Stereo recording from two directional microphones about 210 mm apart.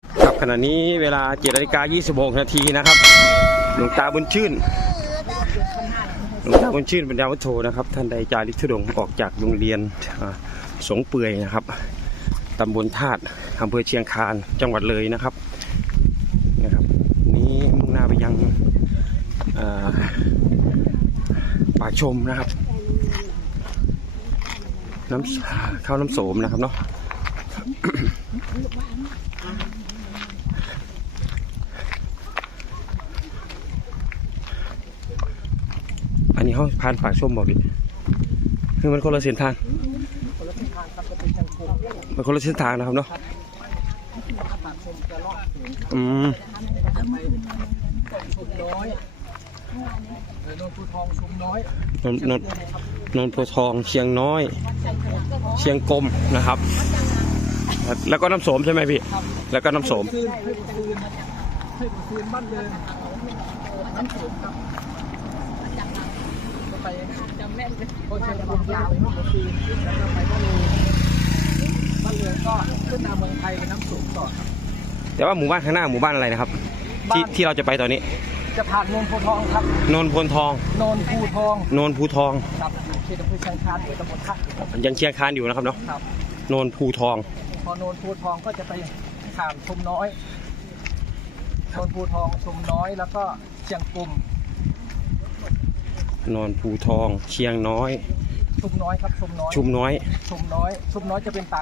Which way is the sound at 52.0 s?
20° right (ahead or behind).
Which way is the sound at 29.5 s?
10° right (ahead or behind).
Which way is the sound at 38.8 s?
10° left (ahead or behind).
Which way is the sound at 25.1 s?
10° right (ahead or behind).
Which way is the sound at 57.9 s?
5° right (ahead or behind).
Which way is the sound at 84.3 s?
10° right (ahead or behind).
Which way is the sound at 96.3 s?
5° right (ahead or behind).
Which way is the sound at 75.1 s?
5° right (ahead or behind).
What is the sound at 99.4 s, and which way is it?
Speech, centre (ahead or behind).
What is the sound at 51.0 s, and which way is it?
Speech, 45° left (ahead or behind).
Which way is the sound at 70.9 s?
50° left (ahead or behind).